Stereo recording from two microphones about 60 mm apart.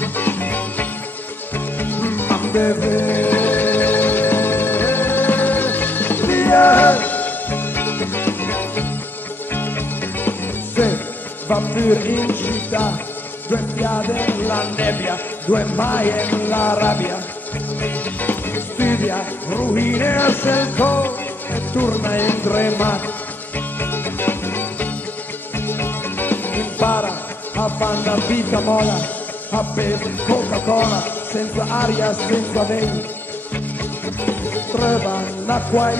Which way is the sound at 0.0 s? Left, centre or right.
Left.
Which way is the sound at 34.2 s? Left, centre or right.
Left.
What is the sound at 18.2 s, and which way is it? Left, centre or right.
Music, left.